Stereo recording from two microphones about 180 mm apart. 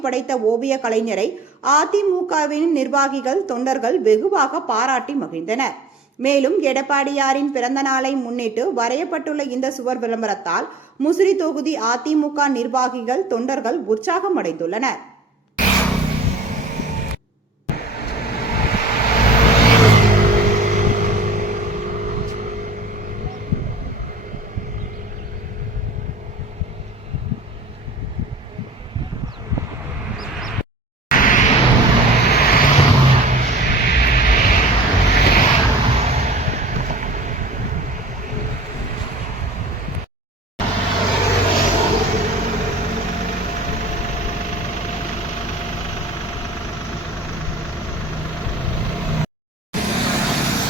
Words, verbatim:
படைத்த ஓவிய கலைஞரை அதிமுகவின் நிர்வாகிகள் தொண்டர்கள் வெகுவாக பாராட்டி மகிழ்ந்தனர். மேலும் எடப்பாடியாரின் பிறந்த நாளை முன்னிட்டு வரையப்பட்டுள்ள இந்த சுவர் விளம்பரத்தால் முசிறி தொகுதி அதிமுக நிர்வாகிகள் தொண்டர்கள் உற்சாகம் அடைந்துள்ளனர்.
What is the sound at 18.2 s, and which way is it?
Vehicle, 60° left (ahead or behind).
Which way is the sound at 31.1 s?
50° left (ahead or behind).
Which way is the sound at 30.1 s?
Centre (ahead or behind).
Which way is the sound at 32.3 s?
55° left (ahead or behind).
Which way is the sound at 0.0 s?
5° right (ahead or behind).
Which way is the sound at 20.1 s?
45° right (ahead or behind).